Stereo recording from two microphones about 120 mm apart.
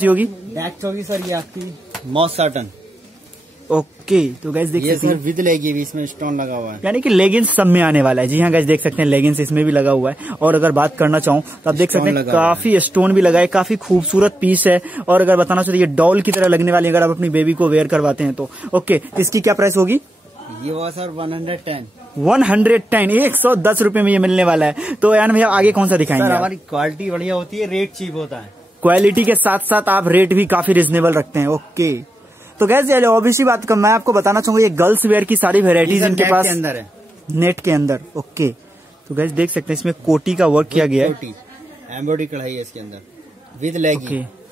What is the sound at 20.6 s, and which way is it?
Speech, 55° right (ahead or behind).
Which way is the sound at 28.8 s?
10° right (ahead or behind).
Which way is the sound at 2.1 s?
55° right (ahead or behind).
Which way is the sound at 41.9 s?
90° right.